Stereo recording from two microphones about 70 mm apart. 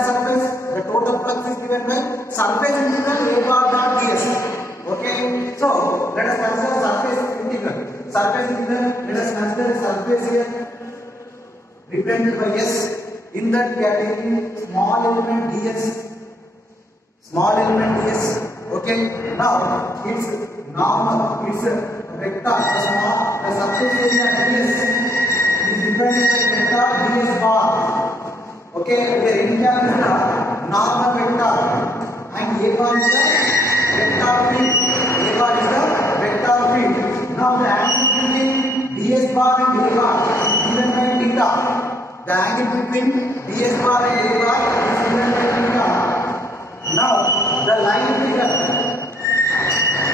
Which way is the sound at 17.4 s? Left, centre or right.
Left.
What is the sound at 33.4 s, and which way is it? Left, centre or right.
Train, left.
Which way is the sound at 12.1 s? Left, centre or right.
Left.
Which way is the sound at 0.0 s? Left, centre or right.
Left.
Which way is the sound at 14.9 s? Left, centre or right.
Left.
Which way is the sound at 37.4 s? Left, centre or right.
Left.